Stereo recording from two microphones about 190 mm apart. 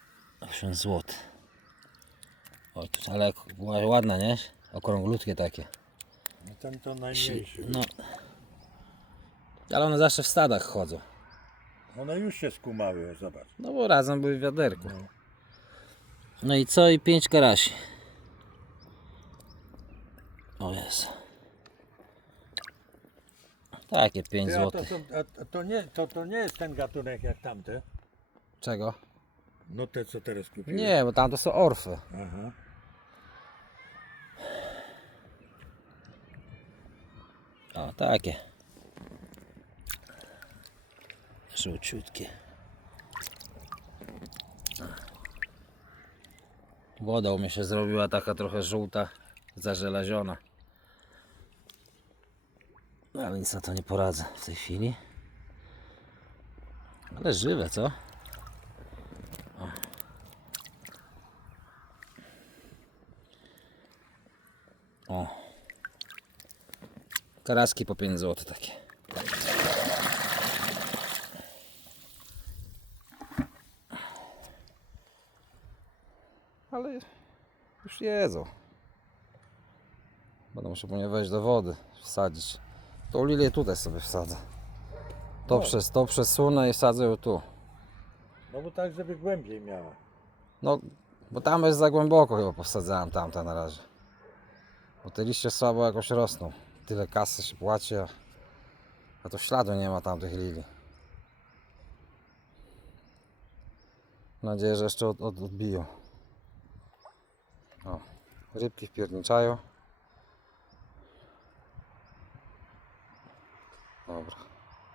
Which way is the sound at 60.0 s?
25° right (ahead or behind).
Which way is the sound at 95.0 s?
25° right (ahead or behind).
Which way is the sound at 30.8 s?
25° right (ahead or behind).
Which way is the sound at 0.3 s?
40° right (ahead or behind).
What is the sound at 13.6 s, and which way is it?
Speech, 30° right (ahead or behind).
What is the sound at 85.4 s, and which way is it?
Speech, 25° right (ahead or behind).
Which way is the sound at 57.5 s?
20° right (ahead or behind).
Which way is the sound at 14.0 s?
10° right (ahead or behind).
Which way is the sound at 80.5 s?
25° right (ahead or behind).